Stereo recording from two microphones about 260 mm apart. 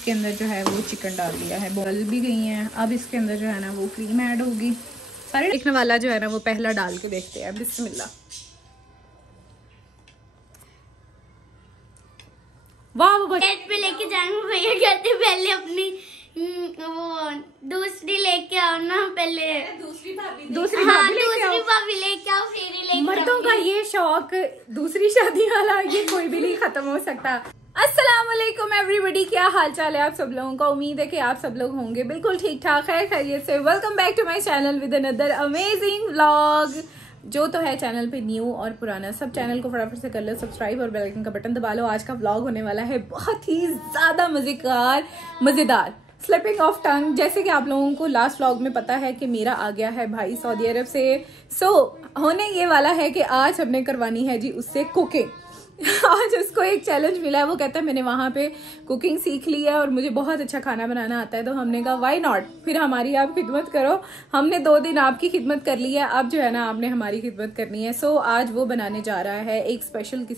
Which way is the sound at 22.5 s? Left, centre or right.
Left.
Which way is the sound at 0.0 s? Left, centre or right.
Centre.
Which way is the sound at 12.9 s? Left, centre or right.
Centre.